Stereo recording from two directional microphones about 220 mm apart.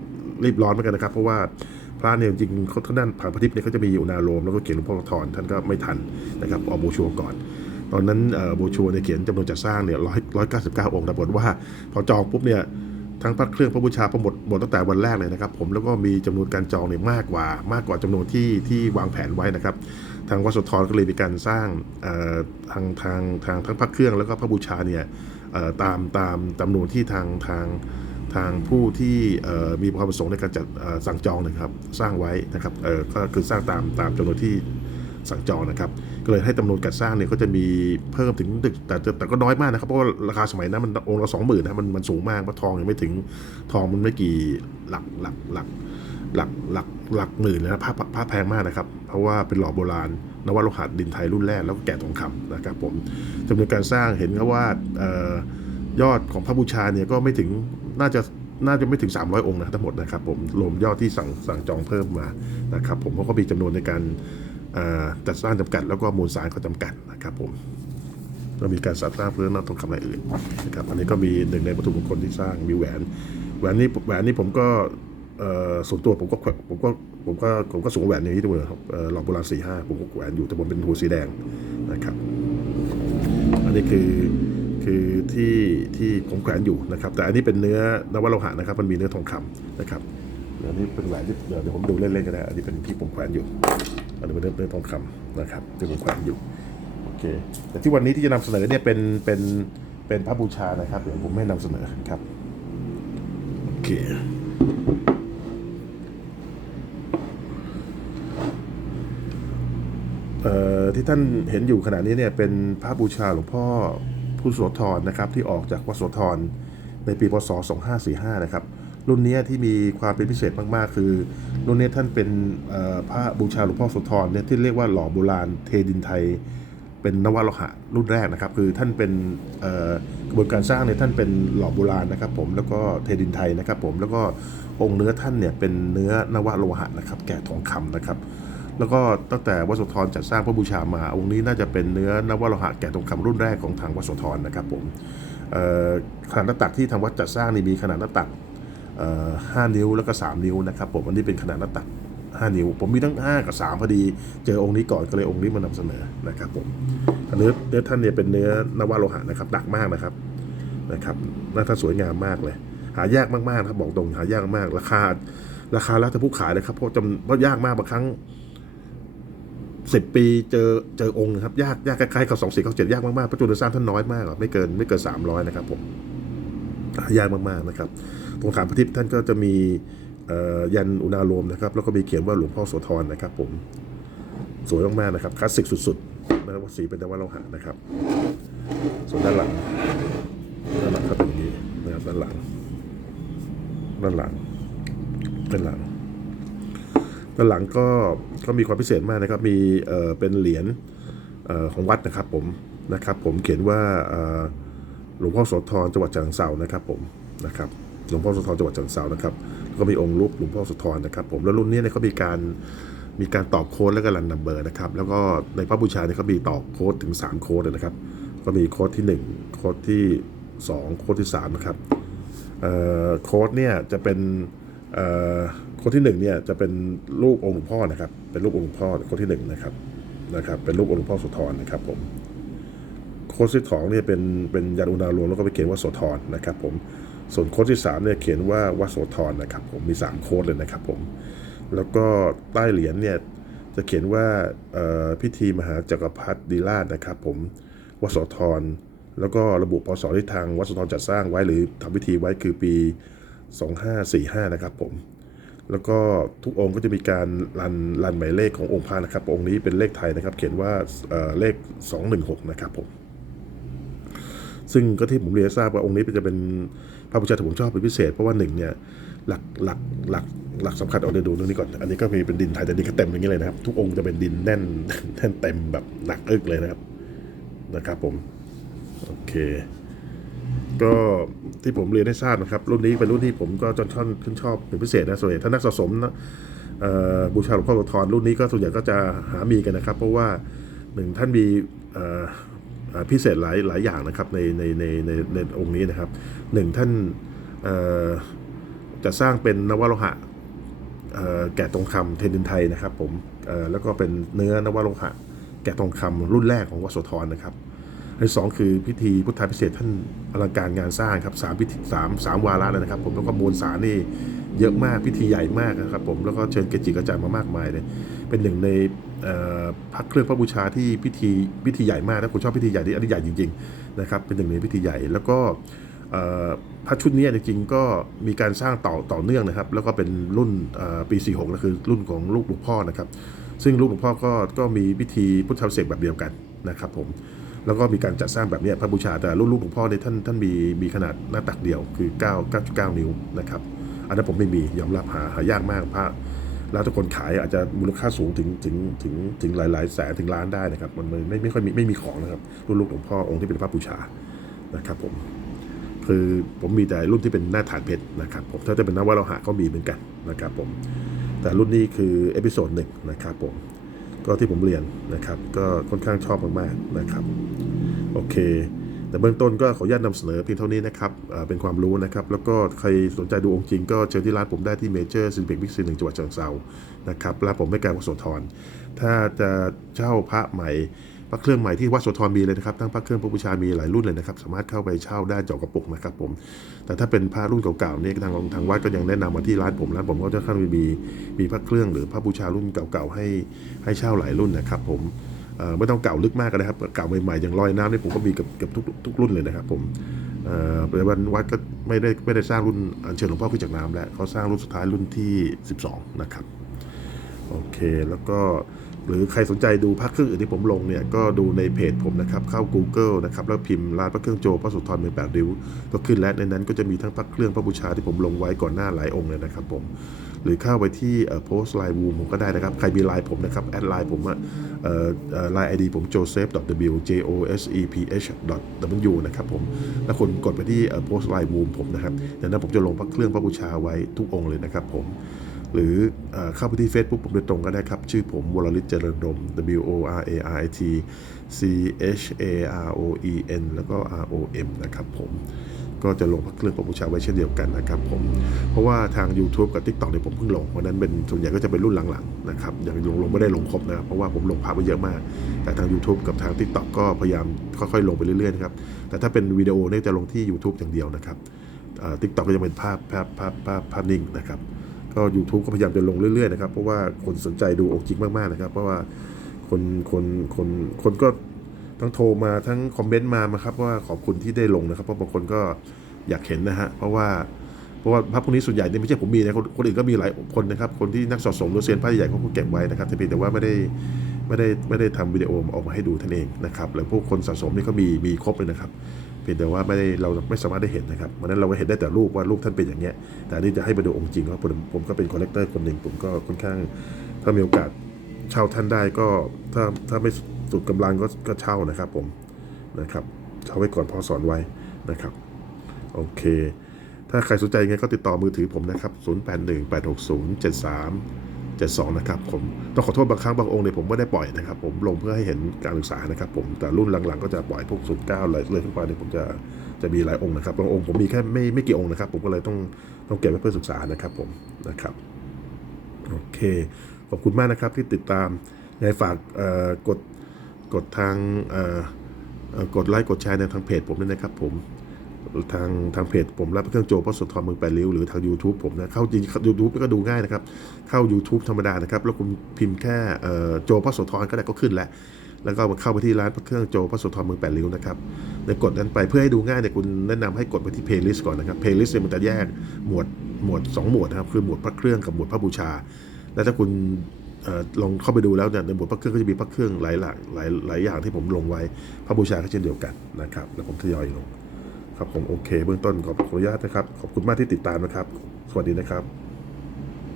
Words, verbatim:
รีบร้อนเหมือนกันนะครับเพราะว่าพระเนี่ยจริงเขาท่านผาพระทิพย์เนี่ยเขาจะมีอยู่นาโรมแล้วก็เขียนหลวงพ่อทอนท่านก็ไม่ทันนะครับออกโบชัวก่อนตอนนั้นโบชัวเนี่ยเขียนจำนวนจัดสร้างเนี่ยร้อยร้อยเก้าสิบเก้าองค์แต่ปรากฏว่าพอจองปุ๊บเนี่ยทั้งพระเครื่องพระบูชาหมดหมดตั้งแต่วันแรกเลยนะครับผมแล้วก็มีจำนวนการจองเนี่ยมากกว่ามากกว่าจำนวนที่ที่วางแผนไว้นะครับทางวัดโสธรก็เลยมีการสร้างทางทางทางทั้งพระเครื่องแล้วก็พระบูชาเนี่ยตามตามจำนวนที่ทางทางทางผู้ที่มีความประสงค์ในการจัดสั่งจองนะครับสร้างไว้นะครับก็คือสร้างตามตามจำนวนที่สั่งจองนะครับก็เลยให้จำนวนการสร้างเนี่ยก็จะมีเพิ่มถึงแต่แต่ก็น้อยมากนะครับเพราะว่าราคาสมัยนั้นมันองค์ละสองหมื่นนะมันมันสูงมากเพราะทองยังไม่ถึงทองมันไม่กี่หลักหลักหลักหลักหลักหลักหมื่นนะผ้าผ้าแพงมากนะครับเพราะว่าเป็นหล่อโบราณนวัตโลหะดินไทยรุ่นแรกแล้วก็แกะทองคำนะครับผมจำนวนการสร้างเห็นครับว่ายอดของพระบูชาเนี่ยก็ไม่ถึงน่าจะน่าจะไม่ถึงสามร้อยองค์นะทั้งหมดนะครับผมรวมยอดที่สั่งสั่งจองเพิ่มมานะครับผมเพราะเขามีจำนวนในการจัดสร้างจำกัดแล้วก็มูลสารก็จำกัดนะครับผมก็มีการสร้างเพื่อนักทองคำอะไรอื่นนะครับอันนี้ก็มีหนึ่งในวัตถุมงคลที่สร้างมีแหวนแหวนนี้แหวนนี้ผมก็ส่วนตัวผมก็ผมก็ผมก็ผมก็สูงแหวนอย่างนี้ด้วยครับหลอกโบราณสี่ห้าผมก็แหวนอยู่แต่ผมเป็นหัวสีแดงนะครับอันนี้คือคือที่ที่ผมแขวนอยู่นะครับแต่อันนี้เป็นเนื้อนวโลหะนะครับมันมีเนื้อทองคำนะครับอันนี้เป็นแหวนที่เดี๋ยวผมดูเล่นๆก็ได้อันนี้เป็นที่ผมแขวนอยู่อันนี้เป็นเนื้อทองคำนะครับที่ผมแขวนอยู่โอเคแต่ที่วันนี้ที่จะนำเสนอเนี่ยเป็นเป็นเป็นพระบูชานะครับเดี๋ยวผมไม่นำเสนอครับโอเคที่ท่านเห็นอยู่ขณะนี้เนี่ยเป็นพระบูชาหลวงพ่อพุทธโสธรนะครับที่ออกจากวัดโสธรในปีพ.ศ. สองพันห้าร้อยสี่สิบห้านะครับรุ่นนี้ที่มีความเป็นพิเศษมากๆคือรุ่นนี้ท่านเป็นพระบูชาหลวงพ่อโสธรเนี่ยที่เรียกว่าหล่อโบราณเทดินไทยเป็นนวโลหะรุ่นแรกนะครับคือท่านเป็นกระบวนการสร้างเนี่ยท่านเป็นหล่อโบราณนะครับผมแล้วก็เทดินไทยนะครับผมแล้วก็องค์เนื้อท่านเนี่ยเป็นเนื้อนวโลหะนะครับแกะทองคำนะครับแล้วก็ตั้งแต่วัดโสธรจัดสร้างพระบูชามาองค์นี้น่าจะเป็นเนื้อนวโลหะแกะทองคำรุ่นแรกของทางวัดโสธรนะครับผมขนาดหน้าตักที่ทางวัดจัดสร้างนี่มีขนาดหน้าตักห้านิ้วแล้วก็สามนิ้วนะครับผมอันนี้เป็นขนาดหน้าตักห้านิ้วผมมีทั้งห้ากับสามพอดีเจอองค์นี้ก่อนก็เลยองค์นี้มานำเสนอนะครับผมเนื้อเนื้อท่านเนี่ยเป็นเนื้อนวโลหะนะครับหนักมากนะครับนะครับหน้าท่านสวยงามมากเลยหายากมากๆครับบอกตรงหายากมากราคาราคาแล้วแต่ผู้ขายนะครับเพราะจำเพราะยากมากบางครั้ง สิบปีเจอเจอองค์นะครับยากยากคล้ายๆกับสองสี่เก้าเจ็ดยากมากๆพระจุลสร้างท่านน้อยมากไม่เกินไม่เกินสามร้อยนะครับผมยากมากๆนะครับตรงฐานพระทิพย์ท่านก็จะมียันอุณาโลมนะครับแล้วก็มีเขียนว่าหลวงพ่อโสธรนะครับผมสวยมากๆนะครับคลาสสิกสุดๆนะครับสีเป็นนวโลหะนะครับส่วนด้านหลังด้านหลังก็เป็นอย่างนี้นะครับด้านหลังด้านหลังด้านหลังด้านหลังก็ก็มีความพิเศษมากนะครับมีเอ่อเป็นเหรียญเอ่อของวัดนะครับผมนะครับผมเขียนว่าหลวงพ่อโสธรจังหวัดฉะเชิงเทรานะครับผมนะครับหลวงพ่อโสธรจังหวัดฉะเชิงเทรานะครับแล้วก็มีองค์รูปหลวงพ่อโสธรนะครับผมแล้วรุ่นนี้เนี่ยเขามีการมีการต่อโค้ดแล้วก็รันนัมเบอร์นะครับแล้วก็ในพระบูชาเนี่ยเขามีต่อโค้ดถึงสามโค้ดเลยนะครับก็มีโค้ดที่หนึ่งโค้ดที่สองโค้ดที่สามนะครับเอ่อโค้ดเนี่ยจะเป็นเอ่อโค้ดที่หนึ่งเนี่ยจะเป็นรูปองค์หลวงพ่อนะครับเป็นรูปองค์หลวงพ่อโค้ดที่หนึ่งนะครับนะครับเป็นรูปองค์หลวงพ่อโสธรนะครับผมโค้ดที่สองเนี่ยเป็นเป็นยันอุณาโลมแล้วก็ไปเขียนว่าโสธรนะครับผมส่วนโค้ดที่สามเนี่ยเขียนว่าวัดโสธรนะครับผมมีสามโค้ดเลยนะครับผมแล้วก็ใต้เหรียญเนี่ยจะเขียนว่าพิธีมหาจักรพรรดิราชนะครับผมวัดโสธรแล้วก็ระบุพศที่ทางวัดโสธรจัดสร้างไว้หรือทำพิธีไว้คือปีสองห้าสี่ห้านะครับผมแล้วก็ทุกองค์ก็จะมีการรันรันหมายเลขขององค์พระนะครับองค์นี้เป็นเลขไทยนะครับเขียนว่าเอ่อเลขสองหนึ่งหกนะครับผมซึ่งก็ที่ผมเรียนทราบว่าองค์นี้จะเป็นพระบูชาที่ผมชอบเป็นพิเศษเพราะว่าหนึ่งเนี่ยหลักหลักหลักหลักสำคัญเอาเดี๋ยวดูเรื่องนี้ก่อนอันนี้ก็มีเป็นดินไทยแต่ดินก็เต็มอย่างนี้เลยนะครับทุกองค์จะเป็นดินแน่นแน่นเต็มแบบหนักอึกเลยนะครับนะครับผมโอเคก็ที่ผมเรียนให้ทราบนะครับรุ่นนี้เป็นรุ่นที่ผมก็จนท่อนขึ้นชอบเป็นพิเศษนะส่วนใหญ่ถ้านักสะสมนะบูชาหลวงพ่อโสธรรุ่นนี้ก็ส่วนใหญ่ก็จะหามีกันนะครับเพราะว่าหนึ่งท่านมีพิเศษหลายหลายอย่างนะครับในในในในในองค์นี้นะครับหนึ่งท่านจะสร้างเป็นนวโลหะ แกะทองคำเทนนินไทยนะครับผมแล้วก็เป็นเนื้อนวโลหะแกะทองคำรุ่นแรกของวัดโสธรนะครับอันที่สองคือพิธีพุทธาภิเษกท่านอลังการงานสร้างครับสามพิธีสามสามวาระเลยนะครับผมแล้วก็มวลสารนี่เยอะมากพิธีใหญ่มากนะครับผมแล้วก็เชิญเกจิอาจารย์มามากมายเลยเป็นหนึ่งในพระเครื่องพระบูชาที่พิธีพิธีใหญ่มากนะผมชอบพิธีใหญ่ที่อันนี้ใหญ่จริงๆนะครับเป็นหนึ่งในพิธีใหญ่แล้วก็พระชุดนี้จริงๆก็มีการสร้างต่อต่อเนื่องนะครับแล้วก็เป็นรุ่นปีสี่สิบหกนะคือรุ่นของลูกหลวงพ่อนะครับซึ่งลูกหลวงพ่อก็ก็มีพิธีพุทธาภิเษกแบบเดียวกันนะครับผมแล้วก็มีการจัดสร้างแบบนี้พระบูชาแต่รุ่นลูกหลวงพ่อเนี่ยท่านท่านมีมีขนาดหน้าตักเดียวคือเก้า เก้าจุดเก้านิ้วนะครับอันนั้นผมไม่มียอมรับหาหายากมากพระแล้วทุกคนขายอาจจะมูลค่าสูงถึงถึงถึงถึงหลายๆแสนถึงล้านได้นะครับมันไม่ไม่ค่อยมีไม่มีของนะครับรุ่นลูกหลวงพ่อองค์ที่เป็นพระบูชานะครับผมคือผมมีแต่รุ่นที่เป็นหน้าฐานเพชรนะครับผมถ้าจะเป็นนวโลหะก็มีเหมือนกันนะครับผมแต่รุ่นนี้คือเอพิโซดหนึ่งนะครับผมก็ที่ผมเรียนนะครับก็ค่อนข้างชอบมากๆนะครับโอเคแต่เบื้องต้นก็ขออนุญาตนำเสนอเพียงเท่านี้นะครับเป็นความรู้นะครับแล้วก็ใครสนใจดูองค์จริงก็เชิญที่ร้านผมได้ที่เมเจอร์ซินิเพ็กบิ๊กซีหนึ่งจังหวัดฉะเชิงเทรานะครับร้านผมไม่ไกลวัดโสธรถ้าจะเช่าพระใหม่พระเครื่องใหม่ที่วัดโสธรมีเลยนะครับทั้งพระเครื่องพระบูชามีหลายรุ่นเลยนะครับสามารถเข้าไปเช่าได้เจาะกระปุกนะครับผมแต่ถ้าเป็นพระรุ่นเก่าๆเนี่ยทางทางวัดก็ยังแนะนำมาที่ร้านผมร้านผมก็จะค่อนข้างมีมีพระเครื่องหรือพระบูชารุ่นเก่าๆให้ให้เช่าหลายรุ่นนะครับผมไม่ต้องเก่าลึกมากก็ได้ครับเก่าใหม่ๆอย่างลอยน้ำนี่ผมก็มีกับกับทุกทุกรุ่นเลยนะครับผมแต่วันวัดก็ไม่ได้ไม่ได้สร้างรุ่นอัญเชิญหลวงพ่อขึ้นจากน้ำแล้วเขาสร้างรุ่นสุดท้ายรุ่นที่สิบสองนะครับโอเคแล้วก็หรือใครสนใจดูพระเครื่องอื่นที่ผมลงเนี่ยก็ดูในเพจผมนะครับเข้า Google นะครับแล้วพิมพ์ร้านพระเครื่องโจพระโสธรเมืองแปดริ้วก็ขึ้นแล้วในนั้นก็จะมีทั้งพระเครื่องพระบูชาที่ผมลงไว้ก่อนหน้าหลายองค์เลยนะครับผมหรือเข้าไปที่โพสต์ไลน์วูมผมก็ได้นะครับใครมีไลน์ผมนะครับแอดไลน์ผมอะไลน์ไอดีผมโจเซฟ w j o s e p h w นะครับผมแล้วคนกดไปที่โพสต์ไลน์วูมผมนะครับจากนั้นผมจะลงพระเครื่องพระบูชาไว้ทุกองค์เลยนะครับผมหรือเข้าไปที่ Facebook ผมโดยตรงก็ได้ครับชื่อผมวรฤทธิ์เจริญรม w o r a r i t c h a r o e n แล้วก็ r o m นะครับผมก็จะลงพระเครื่องพระบูชาไว้เช่นเดียวกันนะครับผมเพราะว่าทาง YouTube กับ TikTok เนี่ยผมเพิ่งลงเพราะนั้นเป็นส่วนใหญ่ก็จะเป็นรุ่นหลังๆนะครับอย่างลงลงไม่ได้ลงครบนะเพราะว่าผมลงพระไปเยอะมากแต่ทาง YouTube กับทาง TikTok ก็พยายามค่อยๆลงไปเรื่อยๆนะครับแต่ถ้าเป็นวิดีโอเนี่ยจะลงที่ YouTube อย่างเดียวนะครับ TikTok ก็จะเป็นภาพภาพภาพภาพภาพนิ่งนะครับก็ YouTube ก็พยายามจะลงเรื่อยๆนะครับเพราะว่าคนสนใจดูองค์จริงมากๆนะครับเพราะว่าคนคนคนคนก็ทั้งโทรมาทั้งคอมเมนต์มาครับว่าขอบคุณที่ได้ลงนะครับเพราะบางคนก็อยากเห็นนะฮะเพราะว่าเพราะว่าพระพวกนี้ส่วนใหญ่เนี่ยไม่ใช่ผมมีนะคนคนอื่นก็มีหลายคนนะครับคนที่นักสะสมหรือเซียนพระใหญ่เขาก็เก็บไว้นะครับแต่เพียงแต่ว่าไม่ได้ไม่ได้ไม่ได้ทำวิดีโอออกมาให้ดูท่านเองนะครับแล้วพวกคนสะสมนี่ก็มีมีครบเลยนะครับเพียงแต่ว่าไม่ได้เราไม่สามารถได้เห็นนะครับเพราะนั้นเราก็เห็นได้แต่รูปว่ารูปท่านเป็นอย่างเงี้ยแต่นี่จะให้ไปดูองค์จริงเพราะผมผมก็เป็นคอลเลกเตอร์คนหนึ่งผมก็ค่อนข้างถ้ามีโอกาสเช่าท่านได้ก็ถ้าถ้าไม่สุดกำลังก็ก็เช่านะครับผมนะครับเช่าไว้ก่อนพอสอนไว้นะครับโอเคถ้าใครสนใจยังไงก็ติดต่อมือถือผมนะครับศูนย์ แปด หนึ่ง แปด หก ศูนย์ เจ็ด สาม เจ็ด สองนะครับผมต้องขอโทษบางครั้งบางองค์เนี่ยผมไม่ได้ปล่อยนะครับผมลงเพื่อให้เห็นการศึกษานะครับผมแต่รุ่นหลังๆก็จะปล่อยพวกศูนย์เก้าเลยเลยขึ้นไปเนี่ยผมจะจะมีหลายองค์นะครับบางองค์ผมมีแค่ไม่ไม่กี่องค์นะครับผมก็เลยต้องต้องเก็บไว้เพื่อศึกษานะครับผมนะครับโอเคขอบคุณมากนะครับที่ติดตามในฝากกดกดทางกดไลค์กดแชร์ในทางเพจผมด้วยนะครับผมทางทางเพจผมรับเครื่องโจพระโสธรเมืองแปดริ้วหรือทาง YouTube ผมนะเข้าจริง YouTube ก็ดูง่ายนะครับเข้า YouTube ธรรมดานะครับแล้วคุณพิมพ์แค่โจพระโสธรก็ได้ก็ขึ้นแล้วแล้วก็เข้าไปที่ร้านพระเครื่องโจพระโสธรเมืองแปดริ้วนะครับในกดนั้นไปเพื่อให้ดูง่ายเนี่ยคุณแนะนำให้กดไปที่ Playlist ก่อนนะครับ Playlist เนี่ยมันจะแยกหมวดหมวดสองหมวดนะครับคือหมวดพระเครื่องกับหมวดพระบูชาแล้วถ้าคุณลองเข้าไปดูแล้วเนี่ยในหมวดพระเครื่องก็จะมีพระเครื่องหลายหลากหลายหลายอย่างที่ผมลงไว้พระบูชาก็เช่นเดียวกันนะครับแล้วผมทยอยลงครับผมโอเคเบื้องต้นขออนุญาตนะครับขอบคุณมากที่ติดตามนะครับสวัสดีนะครับ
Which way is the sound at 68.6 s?
Centre (ahead or behind).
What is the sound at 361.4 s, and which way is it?
Speech, 15° right (ahead or behind).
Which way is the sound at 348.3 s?
30° left (ahead or behind).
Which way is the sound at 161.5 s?
10° right (ahead or behind).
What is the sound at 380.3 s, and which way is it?
Speech, 5° right (ahead or behind).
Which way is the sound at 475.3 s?
5° right (ahead or behind).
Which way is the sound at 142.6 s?
5° right (ahead or behind).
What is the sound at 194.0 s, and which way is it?
Speech, 10° right (ahead or behind).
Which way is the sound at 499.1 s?
10° right (ahead or behind).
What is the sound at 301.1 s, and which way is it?
Speech, 5° right (ahead or behind).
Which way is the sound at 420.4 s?
5° right (ahead or behind).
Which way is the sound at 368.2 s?
15° right (ahead or behind).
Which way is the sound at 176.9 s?
10° right (ahead or behind).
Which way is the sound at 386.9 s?
Centre (ahead or behind).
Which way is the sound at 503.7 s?
15° right (ahead or behind).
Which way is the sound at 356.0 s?
5° right (ahead or behind).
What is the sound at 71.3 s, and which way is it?
Speech, centre (ahead or behind).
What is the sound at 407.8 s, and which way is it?
Speech, 10° right (ahead or behind).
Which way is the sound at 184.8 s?
15° right (ahead or behind).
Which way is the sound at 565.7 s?
5° right (ahead or behind).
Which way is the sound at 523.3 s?
10° right (ahead or behind).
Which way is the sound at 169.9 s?
5° right (ahead or behind).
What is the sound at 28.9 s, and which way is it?
Speech, centre (ahead or behind).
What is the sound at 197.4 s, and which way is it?
Speech, 10° right (ahead or behind).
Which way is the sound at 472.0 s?
10° right (ahead or behind).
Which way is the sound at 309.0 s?
10° right (ahead or behind).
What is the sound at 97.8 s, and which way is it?
Speech, 10° right (ahead or behind).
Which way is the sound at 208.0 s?
15° right (ahead or behind).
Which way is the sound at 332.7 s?
5° right (ahead or behind).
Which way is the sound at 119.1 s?
15° right (ahead or behind).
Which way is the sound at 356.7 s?
5° right (ahead or behind).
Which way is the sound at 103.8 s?
5° right (ahead or behind).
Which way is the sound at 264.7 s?
10° right (ahead or behind).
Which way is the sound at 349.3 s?
10° right (ahead or behind).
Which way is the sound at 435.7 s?
Centre (ahead or behind).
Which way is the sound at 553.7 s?
Centre (ahead or behind).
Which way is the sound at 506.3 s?
10° right (ahead or behind).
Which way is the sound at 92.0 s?
10° right (ahead or behind).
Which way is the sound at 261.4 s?
10° right (ahead or behind).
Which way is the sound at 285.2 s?
10° right (ahead or behind).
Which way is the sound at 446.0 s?
Centre (ahead or behind).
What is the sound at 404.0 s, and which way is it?
Speech, centre (ahead or behind).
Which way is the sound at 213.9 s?
Centre (ahead or behind).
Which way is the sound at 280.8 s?
Centre (ahead or behind).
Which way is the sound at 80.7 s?
5° right (ahead or behind).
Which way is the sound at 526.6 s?
10° right (ahead or behind).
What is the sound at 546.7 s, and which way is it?
A man's voice, centre (ahead or behind).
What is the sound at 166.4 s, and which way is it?
Speech, 10° right (ahead or behind).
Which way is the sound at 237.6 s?
10° right (ahead or behind).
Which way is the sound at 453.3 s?
Centre (ahead or behind).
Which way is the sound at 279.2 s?
5° right (ahead or behind).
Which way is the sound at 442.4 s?
Centre (ahead or behind).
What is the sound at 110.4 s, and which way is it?
Speech, 10° right (ahead or behind).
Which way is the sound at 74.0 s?
10° right (ahead or behind).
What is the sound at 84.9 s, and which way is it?
Speech, 5° right (ahead or behind).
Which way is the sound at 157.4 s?
10° right (ahead or behind).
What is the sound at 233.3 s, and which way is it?
Speech, 10° right (ahead or behind).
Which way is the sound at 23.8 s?
5° right (ahead or behind).